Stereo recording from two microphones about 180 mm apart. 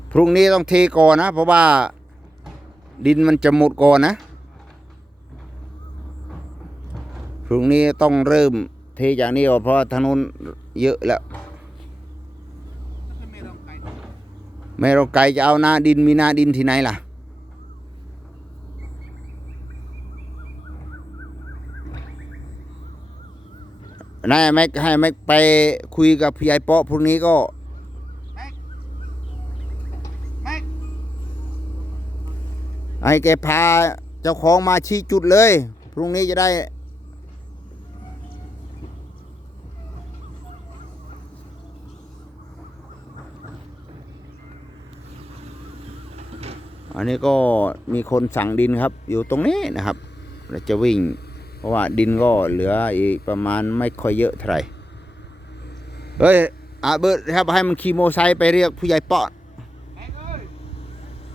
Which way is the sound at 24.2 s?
5° left (ahead or behind).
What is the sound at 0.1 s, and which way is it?
Speech, 5° left (ahead or behind).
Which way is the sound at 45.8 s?
35° right (ahead or behind).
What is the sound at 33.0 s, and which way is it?
Speech, 15° left (ahead or behind).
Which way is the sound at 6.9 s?
5° right (ahead or behind).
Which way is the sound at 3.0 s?
5° right (ahead or behind).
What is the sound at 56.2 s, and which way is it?
Speech, 10° right (ahead or behind).